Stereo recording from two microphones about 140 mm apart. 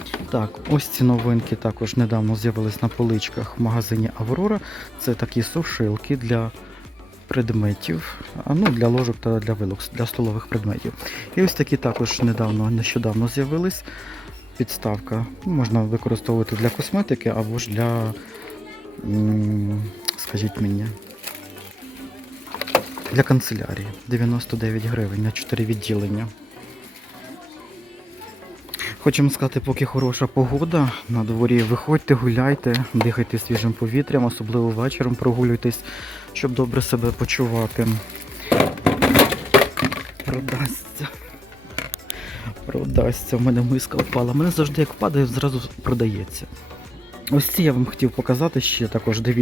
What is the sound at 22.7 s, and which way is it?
Speech, 5° right (ahead or behind).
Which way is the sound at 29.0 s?
5° right (ahead or behind).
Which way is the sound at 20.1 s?
10° right (ahead or behind).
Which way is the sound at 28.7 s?
15° right (ahead or behind).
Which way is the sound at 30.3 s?
Centre (ahead or behind).